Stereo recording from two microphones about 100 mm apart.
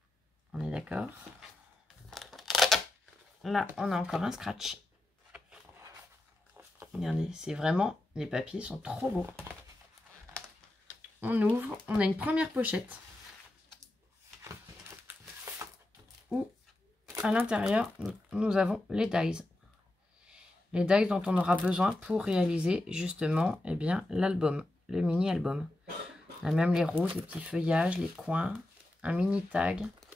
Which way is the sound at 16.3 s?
10° right (ahead or behind).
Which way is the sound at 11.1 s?
15° right (ahead or behind).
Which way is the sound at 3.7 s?
5° right (ahead or behind).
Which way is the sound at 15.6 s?
35° right (ahead or behind).